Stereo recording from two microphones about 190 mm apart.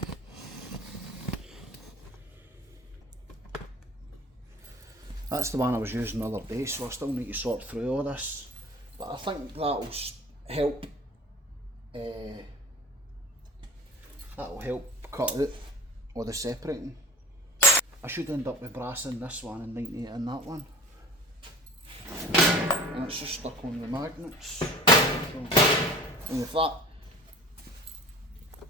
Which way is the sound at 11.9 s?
25° right (ahead or behind).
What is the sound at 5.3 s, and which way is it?
Speech, 15° right (ahead or behind).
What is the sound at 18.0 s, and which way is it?
Speech, 10° right (ahead or behind).